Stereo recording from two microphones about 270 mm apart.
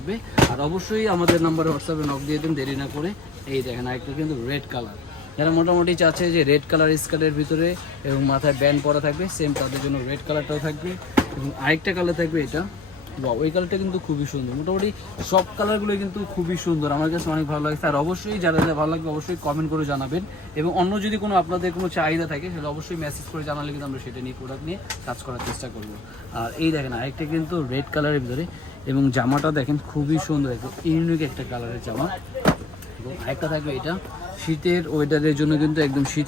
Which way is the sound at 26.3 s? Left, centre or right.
Centre.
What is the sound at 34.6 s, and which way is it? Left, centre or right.
A man's voice, centre.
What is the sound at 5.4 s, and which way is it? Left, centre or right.
Speech, left.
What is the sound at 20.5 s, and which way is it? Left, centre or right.
A man's voice, centre.